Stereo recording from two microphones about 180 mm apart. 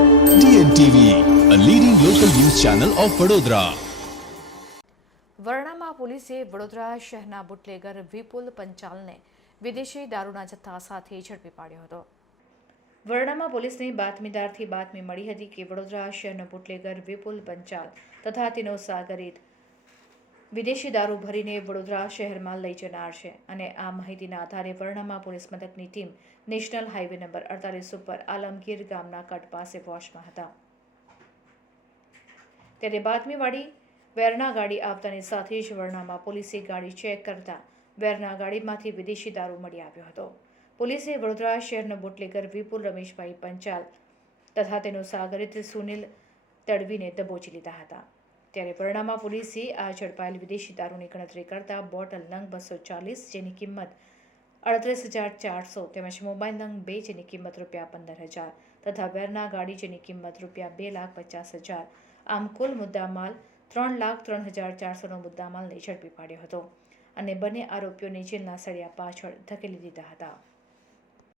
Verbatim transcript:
D N T V, a leading local news channel of Vadodara. વરણામાં પોલીસે વડોદરા શહેરના bootlegger વિપુલ પંચાલને વિદેશી દારૂના જથ્થા સાથે ઝડપી પાડ્યો હતો. વરણામાં પોલીસને બાતમીદારથી બાતમી મળી હતી કે વડોદરા શહેરનો બુટલેગર વિપુલ પંચાલ તથા તેનો સાગરીત વિદેશી દારૂ ભરીને વડોદરા શહેરમાં લઈ જનાર છે અને આ માહિતીના આધારે વરણામાં પોલીસ મથકની ટીમ નેશનલ હાઈવે નંબર અડતાલીસ ઉપર આલમગીર ગામના કટ પાસે વોચમાં હતા. ત્યારે બાતમીવાળી વેરના ગાડી આવતાની સાથે જ વરણામાં પોલીસે ગાડી ચેક કરતા વેરના ગાડીમાંથી વિદેશી દારૂ મળી આવ્યો હતો. પોલીસે વડોદરા શહેરનો બુટલેગર વિપુલ રમેશભાઈ પંચાલ તથા તેનો સાગરીત સુનિલ તડવીને દબોચી લીધા હતા. ત્યારે વરણામાં પોલીસે આ ઝડપાયેલ વિદેશી દારૂની ગણતરી કરતા બોટલ નંગ બસો ચાલીસ જેની કિંમત અડત્રીસ હજાર ચારસો તેમજ મોબાઈલ નંગ બે જેની કિંમત રૂપિયા પંદર હજાર તથા વેરના ગાડી જેની કિંમત રૂપિયા બે લાખ પચાસ હજાર આમ કુલ મુદ્દામાલ ત્રણ લાખ ત્રણ હજાર ચારસોનો મુદ્દામાલને ઝડપી પાડ્યો હતો અને બંને આરોપીઓને જેલના સળિયા પાછળ ધકેલી દીધા હતા.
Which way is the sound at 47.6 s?
40° left (ahead or behind).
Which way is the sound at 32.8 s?
40° left (ahead or behind).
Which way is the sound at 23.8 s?
40° left (ahead or behind).